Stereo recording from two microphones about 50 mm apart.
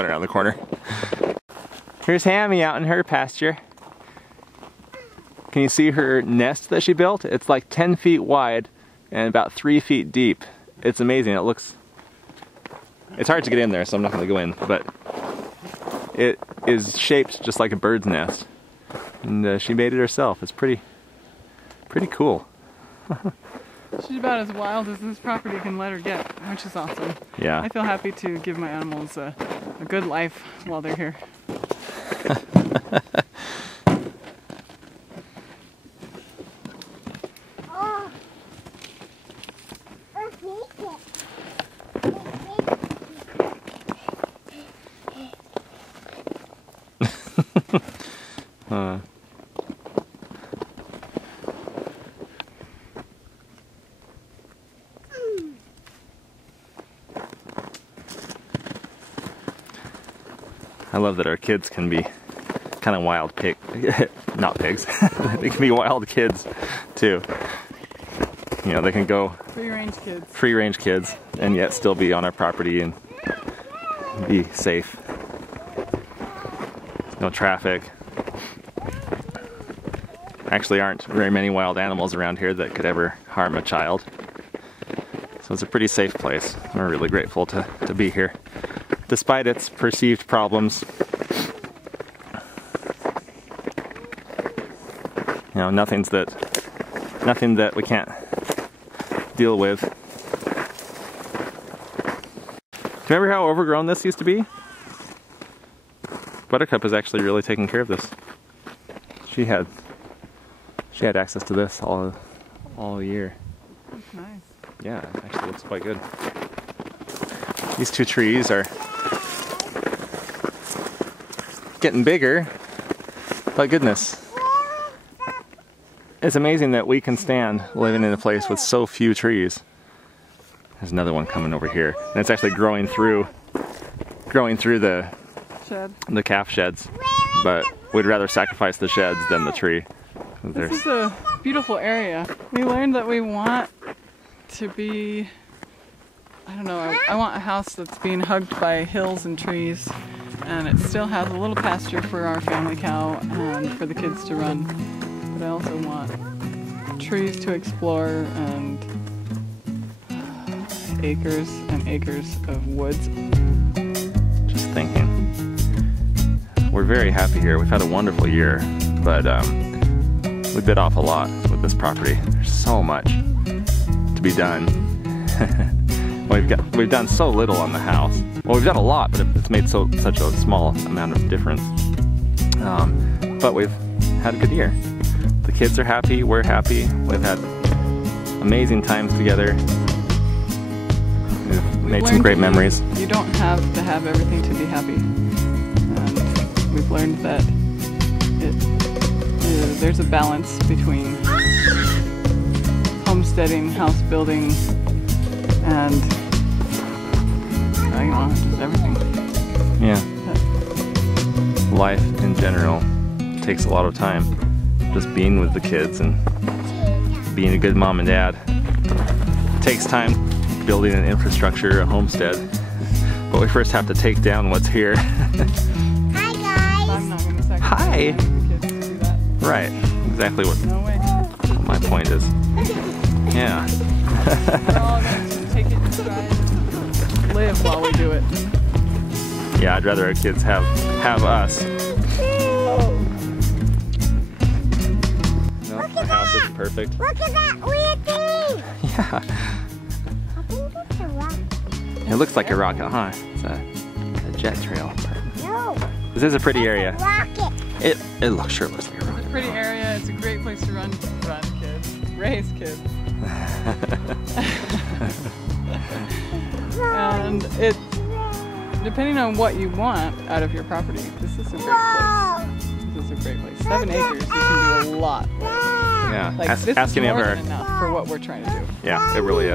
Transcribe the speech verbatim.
around the corner. Here's Hammy out in her pasture. Can you see her nest that she built? It's like ten feet wide and about three feet deep. It's amazing. It looks, it's hard to get in there, so I'm not gonna go in, but it is shaped just like a bird's nest. And uh, she made it herself. It's pretty, pretty cool. She's about as wild as this property can let her get, which is awesome. Yeah. I feel happy to give my animals a, a good life while they're here. Huh. I love that our kids can be kind of wild pig, not pigs. They can be wild kids too. You know, they can go free range kids, free range kids, and yet still be on our property and be safe. No traffic. Actually, aren't very many wild animals around here that could ever harm a child. So it's a pretty safe place. We're really grateful to, to be here, despite its perceived problems. You know, nothing's that, nothing that we can't deal with. Do you remember how overgrown this used to be? Buttercup is actually really taking care of this. She had, she had access to this all, all year. That's nice. Yeah, it actually looks quite good. These two trees are getting bigger, but goodness. It's amazing that we can stand living in a place with so few trees. There's another one coming over here, and it's actually growing through, growing through the shed, the calf sheds. But we'd rather sacrifice the sheds than the tree. This There's... is a beautiful area. We learned that we want to be, I don't know, I, I want a house that's being hugged by hills and trees, and it still has a little pasture for our family cow and for the kids to run. But I also want trees to explore and acres and acres of woods. Just thinking. We're very happy here. We've had a wonderful year, but um, we bit off a lot with this property. There's so much to be done. we've got we've done so little on the house. Well, we've done a lot, but it's made so such a small amount of difference. Um, but we've had a good year. The kids are happy. We're happy. We've had amazing times together. We've made some great memories. You don't have to have everything to be happy. And we've learned that it, uh, there's a balance between homesteading, house building, and I don't know, just everything. Yeah. But life in general takes a lot of time. Just being with the kids and being a good mom and dad it takes time. Building an infrastructure, a homestead, but we first have to take down what's here. Hi guys. I'm not gonna sacrifice Hi. The kids to do that. Right. Exactly what, no way. what my point is. Yeah. We're all gonna just take it in stride and live while we do it. Yeah, I'd rather our kids have have us. No, our house isn't perfect. Look at that weird thing! Yeah. It looks like a rocket, huh? It's a, a jet trail. No. This is a pretty area. A rocket. It it looks sure looks like a rocket. It's a pretty area. It's a great place to run, run kids, raise kids. And it, depending on what you want out of your property, this is a great place. This is a great place. Seven acres, you can do a lot with. Yeah. Like, Ask, this asking is more than enough for what we're trying to do. Yeah, it really is.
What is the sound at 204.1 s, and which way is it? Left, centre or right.
Speech, left.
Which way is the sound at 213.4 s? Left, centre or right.
Centre.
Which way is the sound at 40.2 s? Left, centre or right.
Centre.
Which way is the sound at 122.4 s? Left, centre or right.
Right.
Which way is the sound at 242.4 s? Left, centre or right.
Centre.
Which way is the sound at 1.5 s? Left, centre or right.
Right.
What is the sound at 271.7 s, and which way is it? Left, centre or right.
Speech, left.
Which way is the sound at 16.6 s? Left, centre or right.
Left.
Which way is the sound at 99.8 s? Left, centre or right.
Left.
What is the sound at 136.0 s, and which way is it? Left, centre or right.
Speech, left.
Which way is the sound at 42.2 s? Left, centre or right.
Centre.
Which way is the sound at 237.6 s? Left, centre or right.
Centre.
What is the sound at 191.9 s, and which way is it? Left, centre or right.
Speech, left.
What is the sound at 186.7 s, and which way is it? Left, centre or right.
Music, centre.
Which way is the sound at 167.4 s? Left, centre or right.
Left.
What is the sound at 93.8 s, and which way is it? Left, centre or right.
Run, centre.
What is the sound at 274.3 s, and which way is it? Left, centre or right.
Music, left.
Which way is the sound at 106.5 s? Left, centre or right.
Left.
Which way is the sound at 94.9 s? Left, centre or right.
Centre.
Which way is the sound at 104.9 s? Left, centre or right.
Left.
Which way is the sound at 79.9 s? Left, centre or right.
Left.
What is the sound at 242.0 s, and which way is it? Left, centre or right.
Music, left.